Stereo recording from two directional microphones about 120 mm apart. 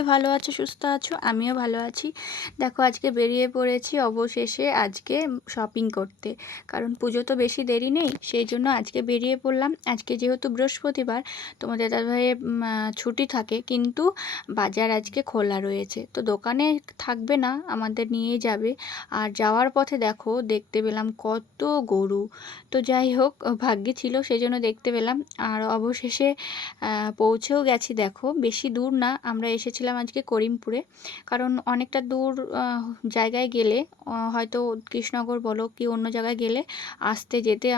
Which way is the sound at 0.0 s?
45° left (ahead or behind).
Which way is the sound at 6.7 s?
25° left (ahead or behind).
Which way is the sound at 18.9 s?
35° left (ahead or behind).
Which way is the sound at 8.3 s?
40° left (ahead or behind).